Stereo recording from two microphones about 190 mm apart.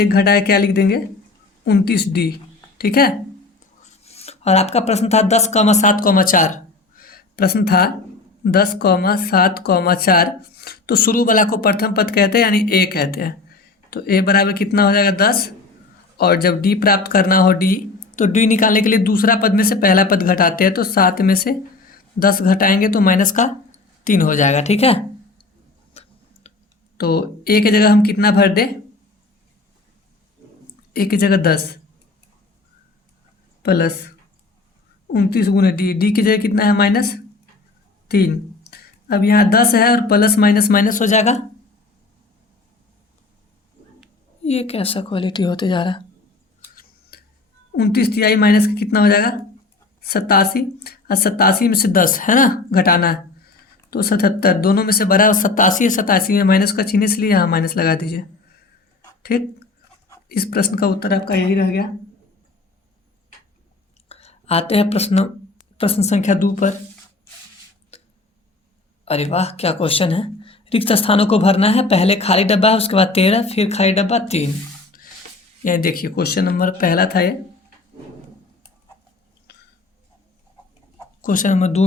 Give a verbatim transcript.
एक घटाया क्या लिख देंगे, उनतीस डी। ठीक है, और आपका प्रश्न था दस कॉमा सात कॉमा चार, प्रश्न था दस कॉमा सात कॉमा चार, तो शुरू वाला को प्रथम पद कहते हैं यानी ए कहते हैं। तो ए बराबर कितना हो जाएगा दस, और जब डी प्राप्त करना हो डी, तो डी निकालने के लिए दूसरा पद में से पहला पद घटाते हैं, तो सात में से दस घटाएंगे तो माइनस का तीन हो जाएगा। ठीक है, तो ए की जगह हम कितना भर दें, ए की जगह दस प्लस उनतीस गुने डी, डी की जगह कितना है माइनस तीन। अब यहाँ दस है और प्लस माइनस माइनस हो जाएगा। ये कैसा क्वालिटी होते जा रहा, उनतीस तिहाई माइनस का कितना हो जाएगा सत्तासी, और सत्तासी में से दस है ना घटाना है तो सतहत्तर, दोनों में से बड़ा सत्तासी है, सतासी में माइनस का चिन्ह इसलिए यहाँ माइनस लगा दीजिए। ठीक, इस प्रश्न का उत्तर आपका यही रह गया। आते हैं प्रश्न प्रश्न संख्या दो पर। अरे वाह क्या क्वेश्चन है। रिक्त स्थानों को भरना है, पहले खाली डब्बा है, उसके बाद तेरह, फिर खाली डब्बा तीन। ये देखिए क्वेश्चन नंबर पहला था ये, क्वेश्चन नंबर दो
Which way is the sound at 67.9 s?
35° left (ahead or behind).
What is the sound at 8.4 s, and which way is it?
Speech, 55° left (ahead or behind).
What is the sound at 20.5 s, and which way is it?
Speech, 50° left (ahead or behind).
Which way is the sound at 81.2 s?
45° left (ahead or behind).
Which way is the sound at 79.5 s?
60° left (ahead or behind).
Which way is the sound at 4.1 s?
35° left (ahead or behind).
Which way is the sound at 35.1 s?
55° left (ahead or behind).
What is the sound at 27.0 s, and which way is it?
Speech, 55° left (ahead or behind).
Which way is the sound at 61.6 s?
55° left (ahead or behind).